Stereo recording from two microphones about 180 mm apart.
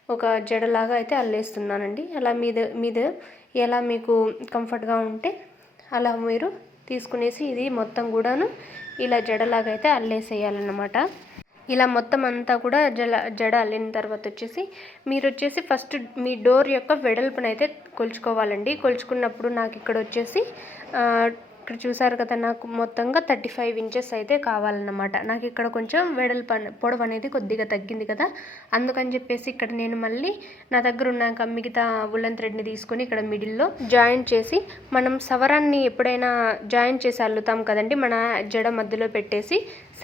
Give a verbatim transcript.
ఒక జడలాగా అయితే అల్లేస్తున్నానండి. అలా మీద మీద ఎలా మీకు కంఫర్ట్గా ఉంటే అలా మీరు తీసుకునేసి ఇది మొత్తం కూడాను ఇలా జడలాగా అయితే అల్లేసేయాలన్నమాట. ఇలా మొత్తం అంతా కూడా జడ జడ అల్లిన తర్వాత వచ్చేసి మీరు వచ్చేసి ఫస్ట్ మీ డోర్ యొక్క వెడల్పునైతే కొలుచుకోవాలండి. కొలుచుకున్నప్పుడు నాకు ఇక్కడ వచ్చేసి ఇక్కడ చూసారు కదా, నాకు మొత్తంగా థర్టీ ఫైవ్ ఇంచెస్ అయితే కావాలన్నమాట. నాకు ఇక్కడ కొంచెం వెడల్పు పొడవు అనేది కొద్దిగా తగ్గింది కదా, అందుకని చెప్పేసి ఇక్కడ నేను మళ్ళీ నా దగ్గర ఉన్నాక మిగతా ఉల్లెన్ థ్రెడ్ని తీసుకొని ఇక్కడ మిడిల్లో జాయింట్ చేసి, మనం సవరాన్ని ఎప్పుడైనా జాయింట్ చేసి అల్లుతాం కదండి మన జడ మధ్యలో పెట్టేసి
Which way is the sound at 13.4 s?
10° right (ahead or behind).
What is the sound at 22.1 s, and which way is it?
A woman's voice, 10° right (ahead or behind).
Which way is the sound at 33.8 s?
10° left (ahead or behind).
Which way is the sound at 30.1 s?
45° left (ahead or behind).